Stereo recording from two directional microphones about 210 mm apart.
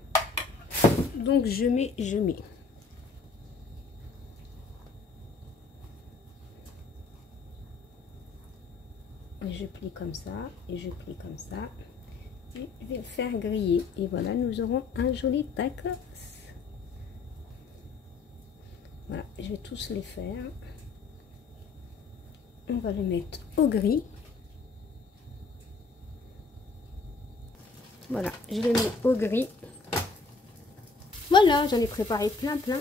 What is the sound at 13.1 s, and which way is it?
Speech, 55° left (ahead or behind).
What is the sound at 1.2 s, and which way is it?
A woman's voice, 50° left (ahead or behind).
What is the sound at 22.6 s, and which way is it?
A woman's voice, 55° left (ahead or behind).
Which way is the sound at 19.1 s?
60° left (ahead or behind).